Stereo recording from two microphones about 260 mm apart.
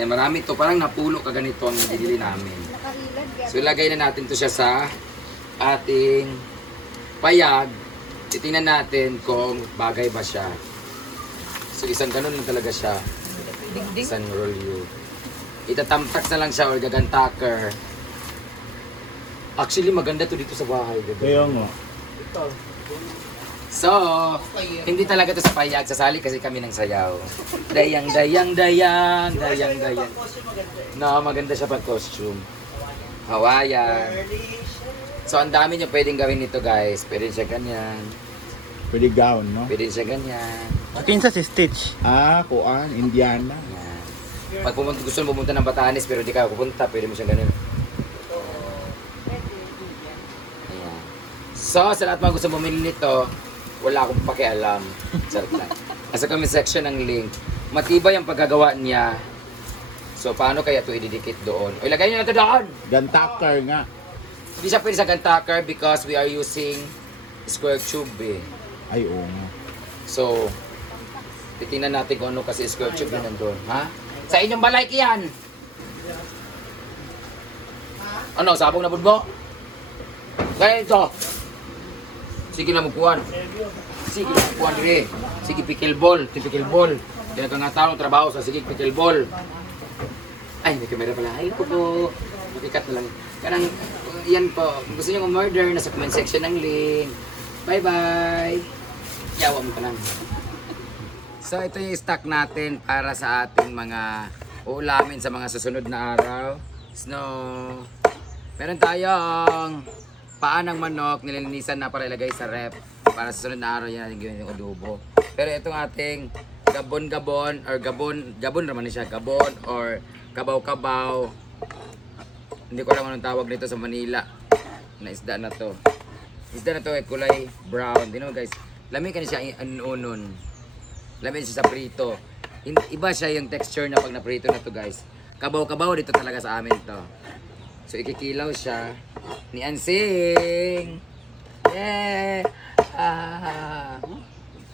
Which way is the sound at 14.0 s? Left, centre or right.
Right.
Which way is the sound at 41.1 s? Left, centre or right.
Centre.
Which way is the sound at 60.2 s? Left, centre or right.
Centre.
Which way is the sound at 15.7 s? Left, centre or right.
Centre.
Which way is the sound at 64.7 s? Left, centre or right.
Centre.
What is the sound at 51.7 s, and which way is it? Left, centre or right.
Speech, centre.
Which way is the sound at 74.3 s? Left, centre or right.
Centre.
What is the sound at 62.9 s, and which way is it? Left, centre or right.
A man's voice, left.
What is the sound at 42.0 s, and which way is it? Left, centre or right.
Speech, left.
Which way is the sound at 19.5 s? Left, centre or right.
Centre.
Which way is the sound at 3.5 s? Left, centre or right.
Centre.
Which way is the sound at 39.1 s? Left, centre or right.
Left.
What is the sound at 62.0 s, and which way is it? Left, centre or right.
A man's voice, centre.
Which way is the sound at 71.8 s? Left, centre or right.
Centre.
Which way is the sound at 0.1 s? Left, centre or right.
Centre.